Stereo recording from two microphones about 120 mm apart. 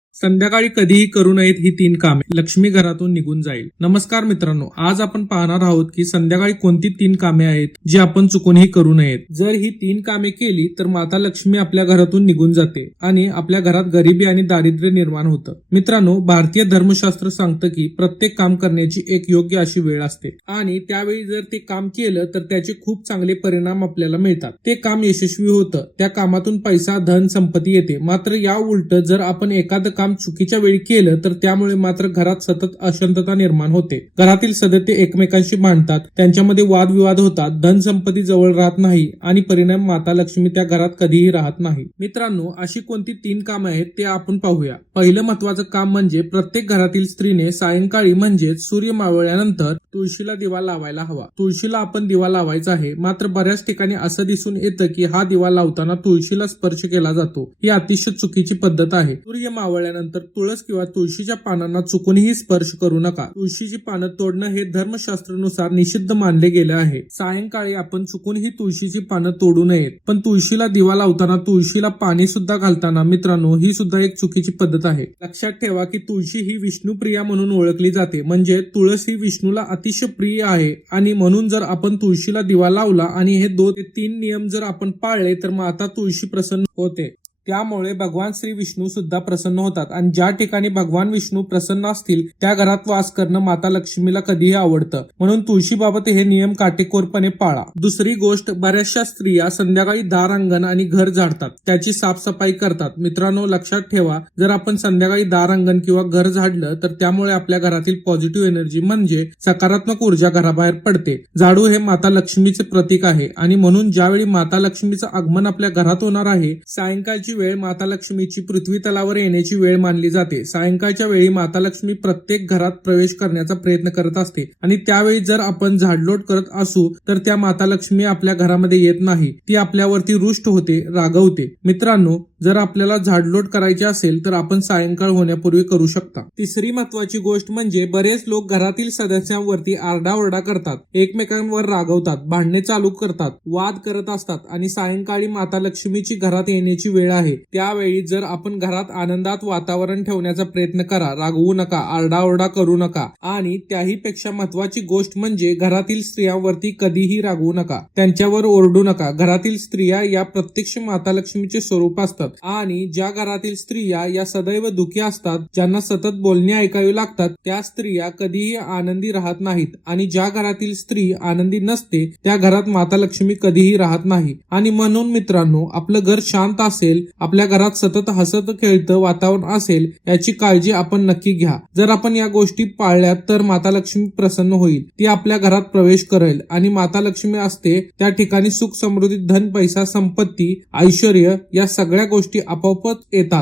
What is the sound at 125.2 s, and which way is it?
Speech, 25° right (ahead or behind).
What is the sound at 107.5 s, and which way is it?
Speech, 45° right (ahead or behind).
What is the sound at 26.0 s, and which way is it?
A man's voice, 55° right (ahead or behind).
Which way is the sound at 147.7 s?
10° left (ahead or behind).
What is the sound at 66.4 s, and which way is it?
Speech, 30° left (ahead or behind).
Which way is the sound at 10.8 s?
55° right (ahead or behind).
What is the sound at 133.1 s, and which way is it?
Speech, 25° left (ahead or behind).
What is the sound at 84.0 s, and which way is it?
Speech, 30° left (ahead or behind).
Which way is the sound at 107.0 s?
50° right (ahead or behind).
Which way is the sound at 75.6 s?
30° left (ahead or behind).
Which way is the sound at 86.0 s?
25° right (ahead or behind).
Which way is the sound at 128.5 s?
30° right (ahead or behind).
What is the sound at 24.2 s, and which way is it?
Speech, 30° left (ahead or behind).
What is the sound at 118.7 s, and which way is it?
Speech, 30° left (ahead or behind).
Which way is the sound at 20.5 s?
30° left (ahead or behind).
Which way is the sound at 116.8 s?
30° left (ahead or behind).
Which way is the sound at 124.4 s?
30° left (ahead or behind).